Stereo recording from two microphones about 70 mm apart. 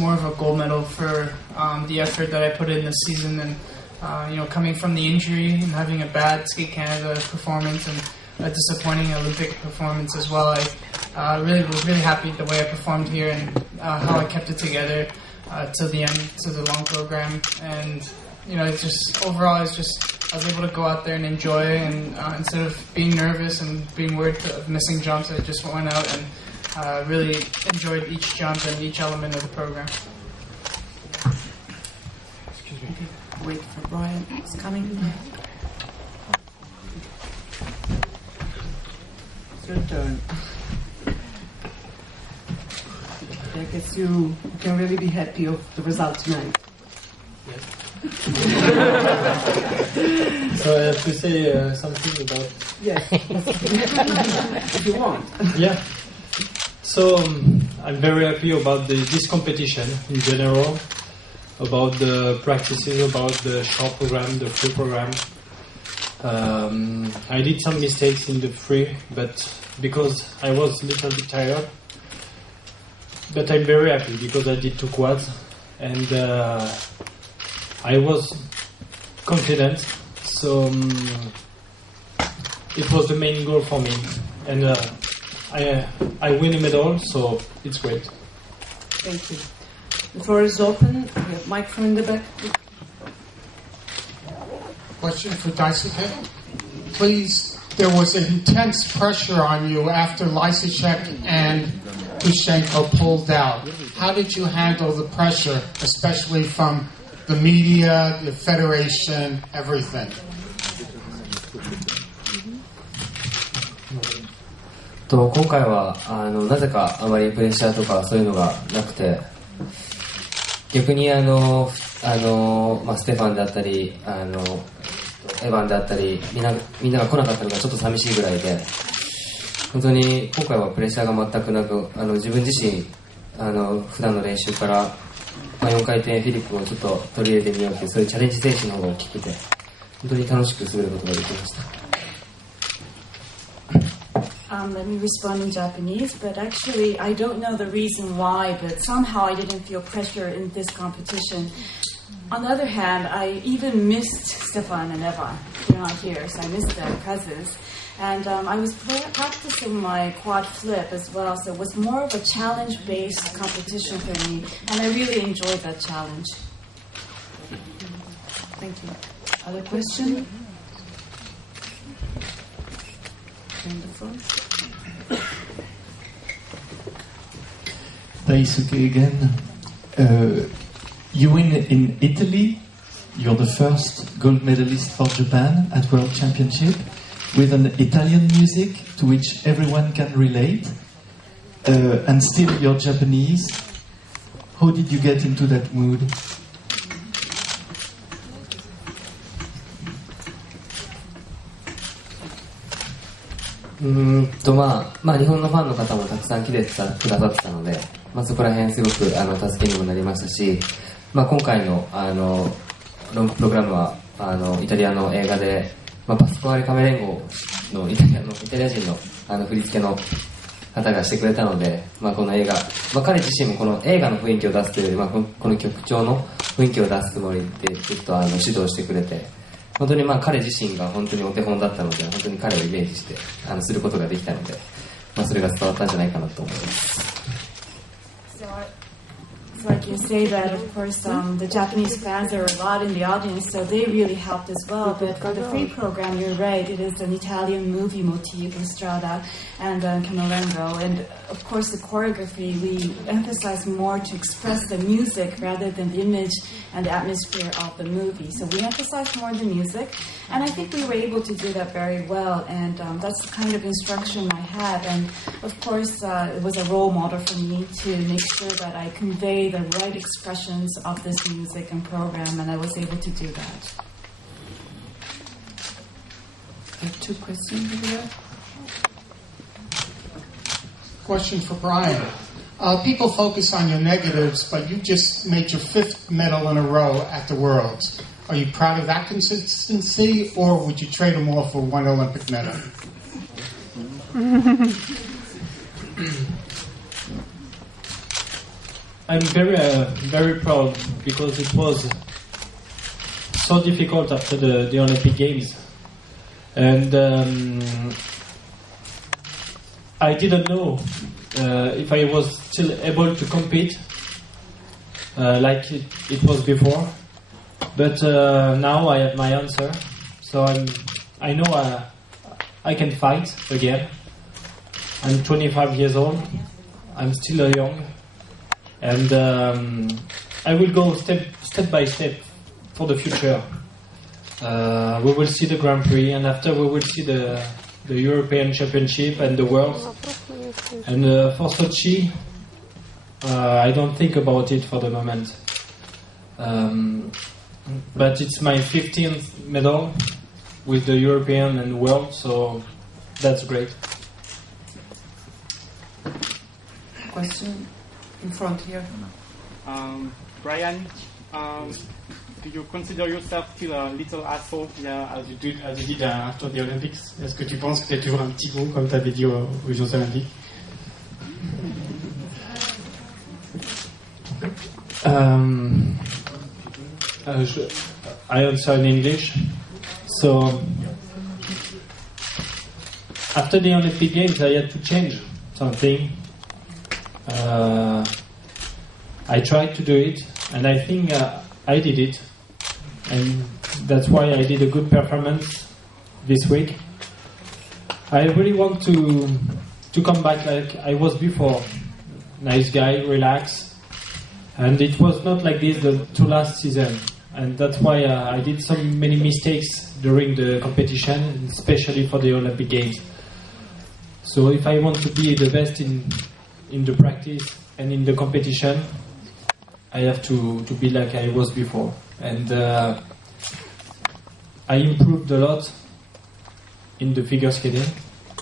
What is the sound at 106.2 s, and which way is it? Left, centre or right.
Speech, right.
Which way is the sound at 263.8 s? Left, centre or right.
Left.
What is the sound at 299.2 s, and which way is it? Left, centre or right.
Speech, centre.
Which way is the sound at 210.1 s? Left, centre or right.
Centre.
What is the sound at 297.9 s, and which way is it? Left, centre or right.
Single-lens reflex camera, centre.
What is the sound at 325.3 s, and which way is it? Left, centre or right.
Speech, centre.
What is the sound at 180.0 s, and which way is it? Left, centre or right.
Speech, centre.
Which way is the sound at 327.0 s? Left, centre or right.
Centre.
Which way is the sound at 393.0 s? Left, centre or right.
Right.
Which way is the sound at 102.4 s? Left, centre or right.
Centre.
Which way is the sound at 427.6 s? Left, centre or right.
Centre.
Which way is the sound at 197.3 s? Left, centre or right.
Centre.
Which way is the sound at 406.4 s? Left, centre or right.
Centre.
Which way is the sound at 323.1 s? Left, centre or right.
Centre.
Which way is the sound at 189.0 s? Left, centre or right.
Centre.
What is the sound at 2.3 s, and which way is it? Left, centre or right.
Speech, centre.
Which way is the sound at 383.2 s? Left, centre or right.
Centre.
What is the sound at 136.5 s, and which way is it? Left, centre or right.
A man's voice, left.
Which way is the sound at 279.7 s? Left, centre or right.
Centre.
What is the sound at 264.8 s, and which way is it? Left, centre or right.
Speech, centre.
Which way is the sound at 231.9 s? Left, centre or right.
Left.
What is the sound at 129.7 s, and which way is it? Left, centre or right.
Speech, centre.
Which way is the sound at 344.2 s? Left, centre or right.
Centre.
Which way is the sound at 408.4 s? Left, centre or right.
Centre.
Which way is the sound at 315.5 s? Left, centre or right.
Centre.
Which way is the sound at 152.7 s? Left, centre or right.
Centre.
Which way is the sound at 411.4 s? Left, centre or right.
Right.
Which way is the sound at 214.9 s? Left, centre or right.
Centre.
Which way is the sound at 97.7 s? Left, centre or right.
Centre.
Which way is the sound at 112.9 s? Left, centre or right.
Left.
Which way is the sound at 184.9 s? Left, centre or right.
Centre.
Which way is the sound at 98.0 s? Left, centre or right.
Centre.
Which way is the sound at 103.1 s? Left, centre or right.
Centre.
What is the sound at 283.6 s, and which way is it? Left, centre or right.
Speech, centre.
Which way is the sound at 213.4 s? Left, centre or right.
Centre.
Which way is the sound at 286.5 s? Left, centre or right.
Centre.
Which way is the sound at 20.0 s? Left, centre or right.
Left.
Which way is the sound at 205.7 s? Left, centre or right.
Centre.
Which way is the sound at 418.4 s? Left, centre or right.
Centre.